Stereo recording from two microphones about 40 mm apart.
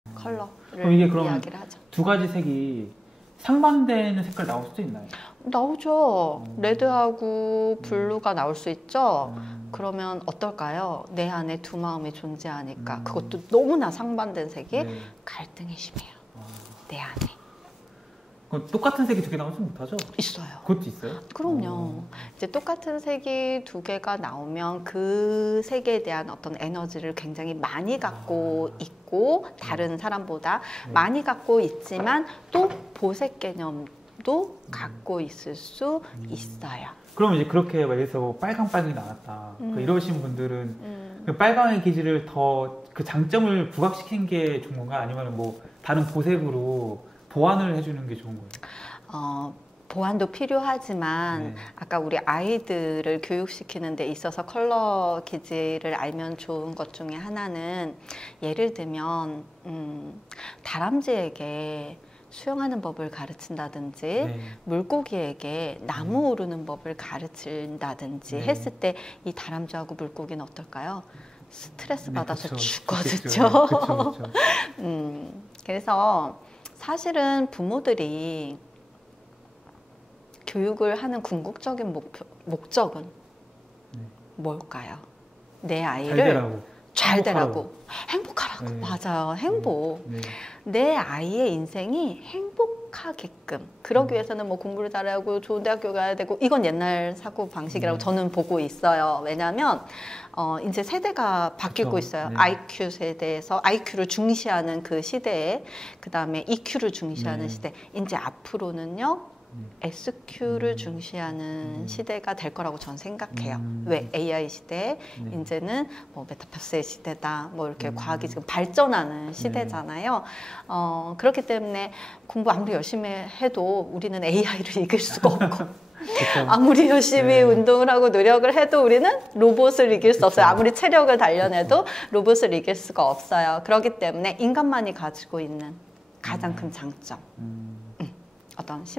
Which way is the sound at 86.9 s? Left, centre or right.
Centre.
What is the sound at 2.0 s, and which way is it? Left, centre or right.
A man's voice, centre.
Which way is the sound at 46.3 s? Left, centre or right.
Centre.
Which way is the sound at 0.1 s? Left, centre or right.
Centre.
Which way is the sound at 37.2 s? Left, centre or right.
Centre.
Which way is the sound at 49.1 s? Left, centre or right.
Left.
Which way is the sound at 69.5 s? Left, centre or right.
Left.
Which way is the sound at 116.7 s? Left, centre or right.
Centre.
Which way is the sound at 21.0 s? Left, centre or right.
Centre.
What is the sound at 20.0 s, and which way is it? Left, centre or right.
A woman's voice, centre.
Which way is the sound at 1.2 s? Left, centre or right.
Centre.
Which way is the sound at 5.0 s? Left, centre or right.
Centre.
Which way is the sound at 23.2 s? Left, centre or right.
Left.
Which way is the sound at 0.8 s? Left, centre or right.
Centre.